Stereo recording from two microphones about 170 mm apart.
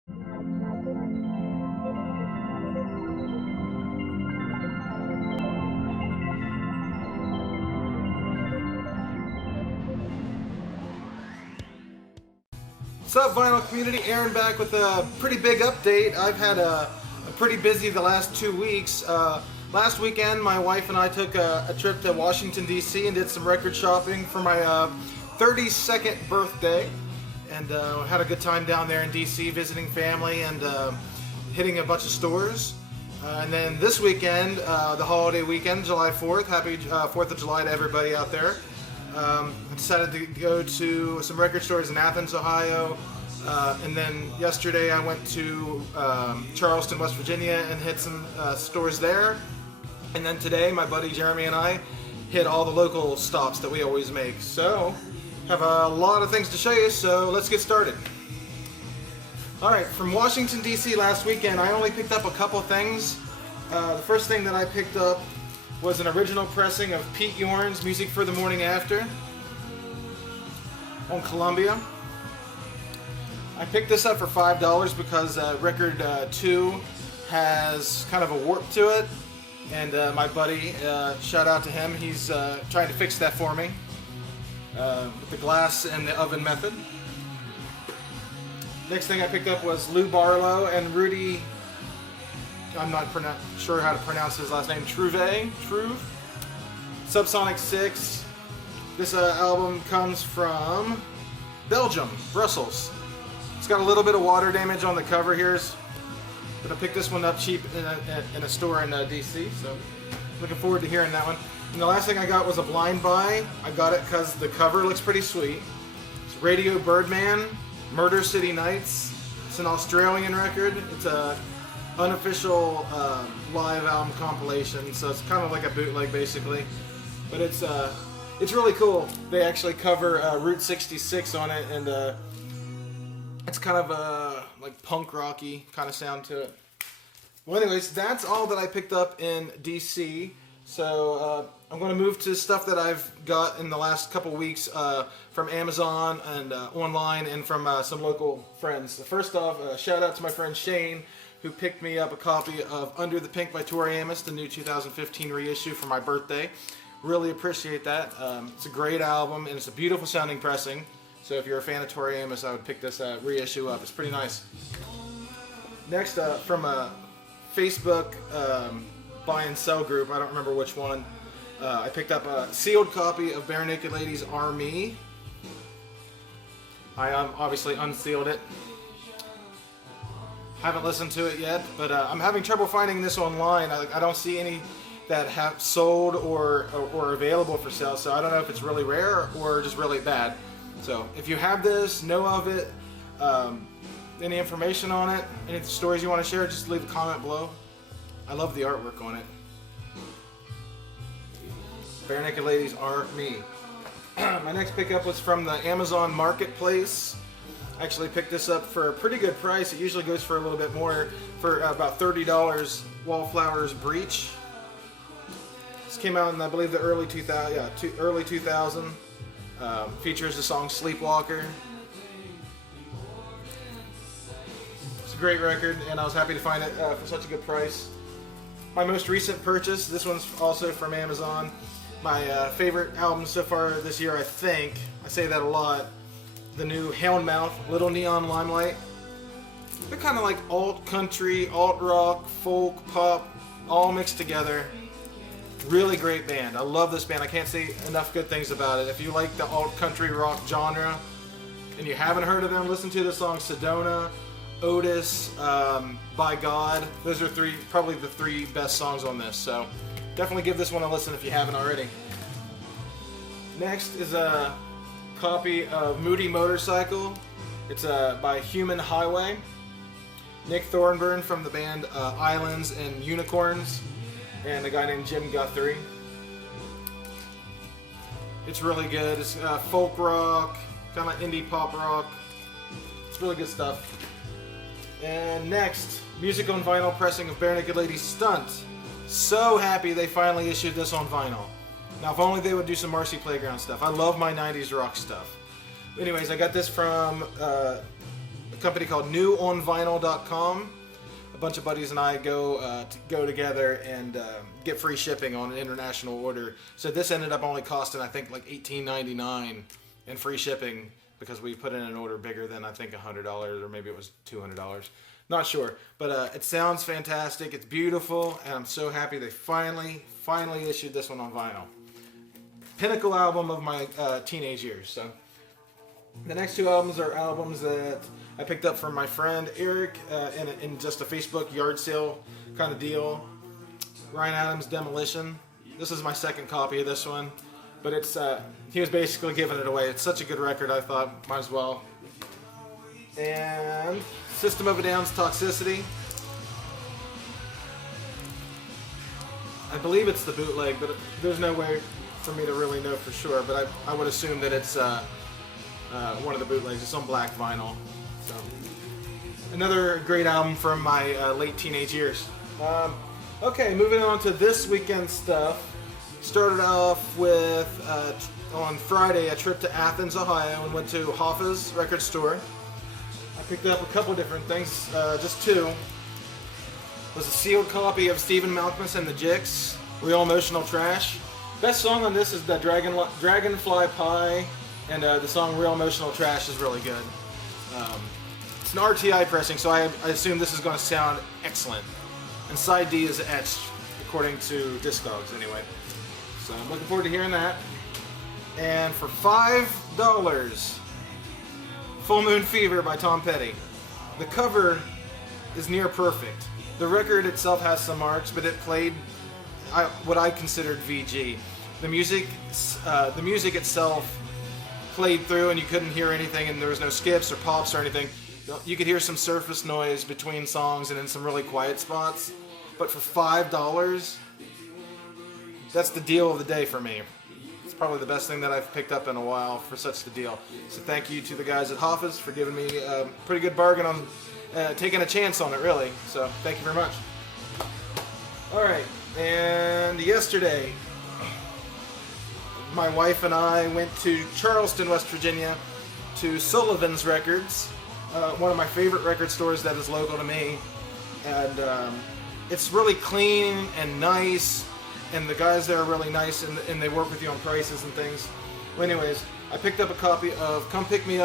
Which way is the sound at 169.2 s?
25° left (ahead or behind).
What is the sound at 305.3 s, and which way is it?
Speech, centre (ahead or behind).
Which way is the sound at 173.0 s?
Centre (ahead or behind).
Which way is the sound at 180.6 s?
Centre (ahead or behind).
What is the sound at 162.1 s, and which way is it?
A man's voice, centre (ahead or behind).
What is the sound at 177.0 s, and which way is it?
A man's voice, centre (ahead or behind).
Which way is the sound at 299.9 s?
Centre (ahead or behind).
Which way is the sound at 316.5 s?
Centre (ahead or behind).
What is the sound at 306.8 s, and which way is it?
Speech, centre (ahead or behind).